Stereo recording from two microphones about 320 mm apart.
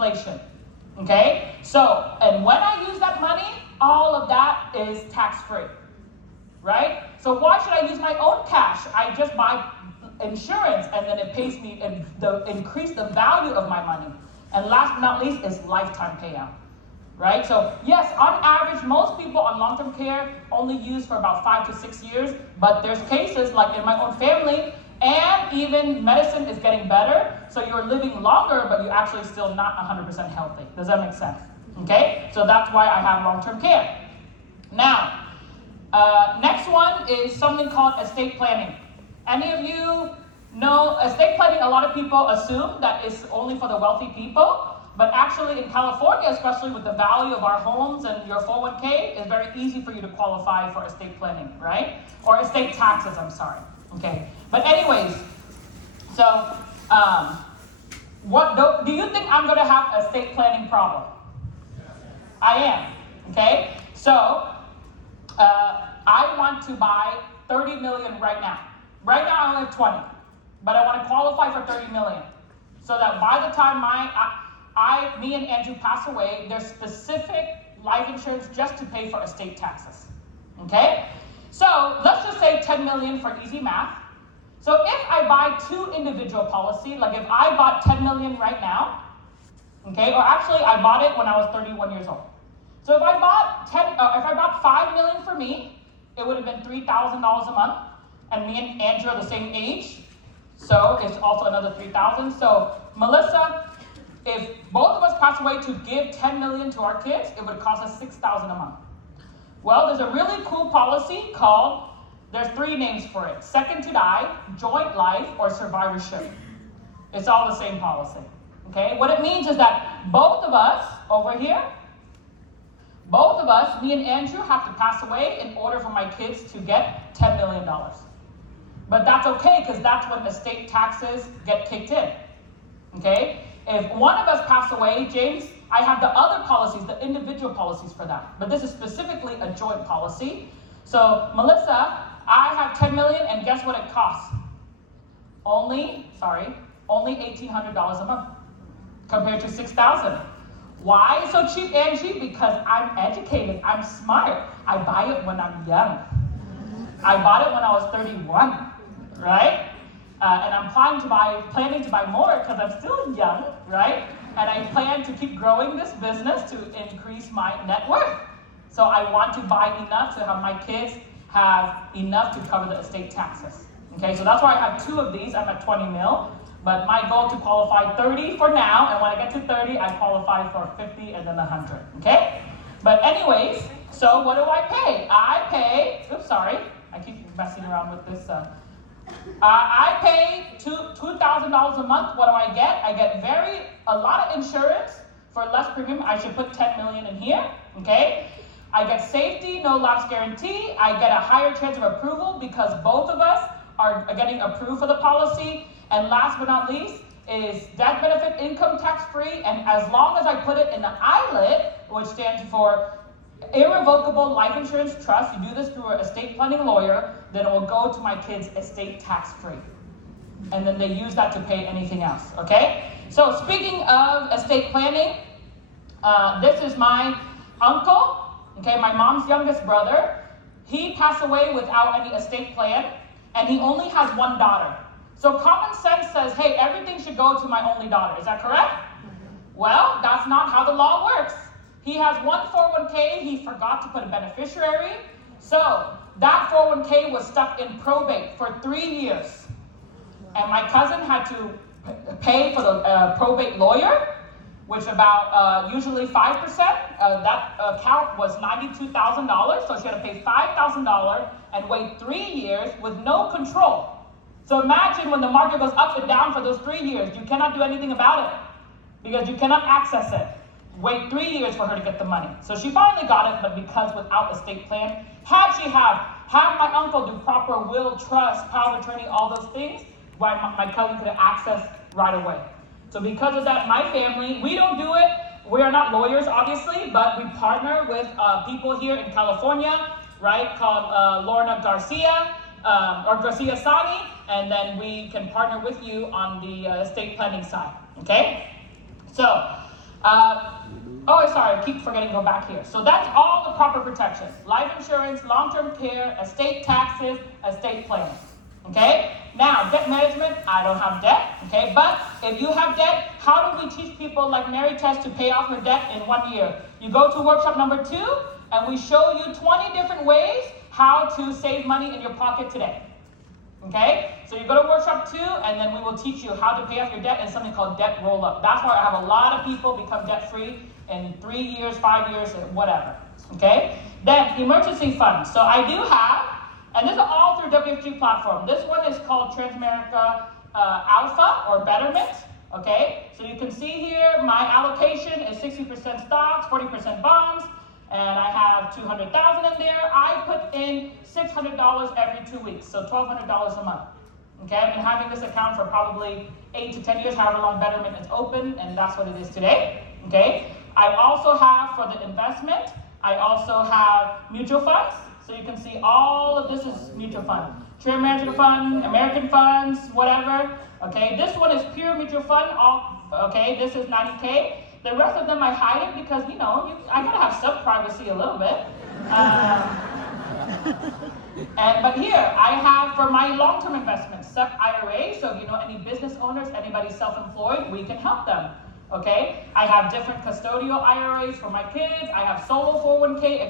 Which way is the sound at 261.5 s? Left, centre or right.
Left.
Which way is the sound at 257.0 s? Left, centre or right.
Left.